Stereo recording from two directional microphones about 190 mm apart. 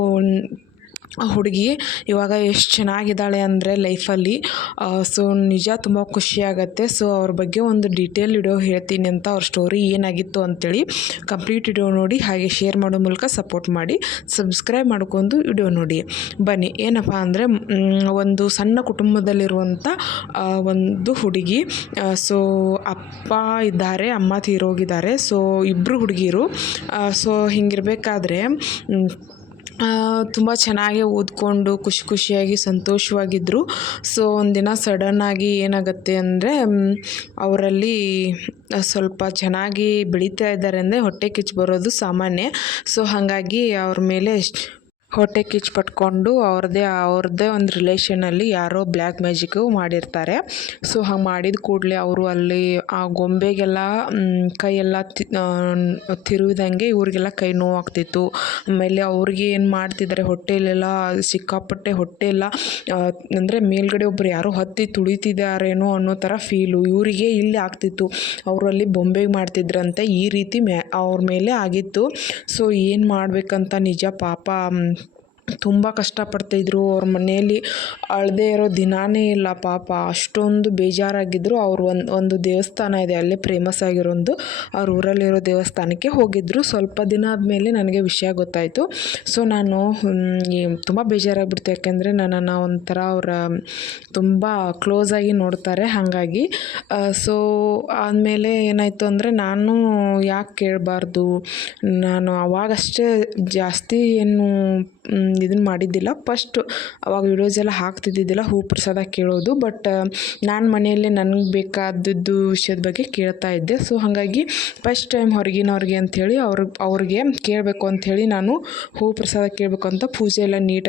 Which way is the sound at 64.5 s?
50° left (ahead or behind).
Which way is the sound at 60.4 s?
35° left (ahead or behind).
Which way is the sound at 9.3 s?
55° left (ahead or behind).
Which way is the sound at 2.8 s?
30° left (ahead or behind).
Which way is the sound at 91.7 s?
30° left (ahead or behind).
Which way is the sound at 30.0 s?
40° left (ahead or behind).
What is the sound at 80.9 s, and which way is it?
Speech, 30° left (ahead or behind).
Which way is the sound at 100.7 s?
35° left (ahead or behind).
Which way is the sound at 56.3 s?
55° left (ahead or behind).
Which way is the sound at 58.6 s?
35° left (ahead or behind).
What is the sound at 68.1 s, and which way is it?
Speech, 25° left (ahead or behind).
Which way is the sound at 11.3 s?
40° left (ahead or behind).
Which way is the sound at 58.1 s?
55° left (ahead or behind).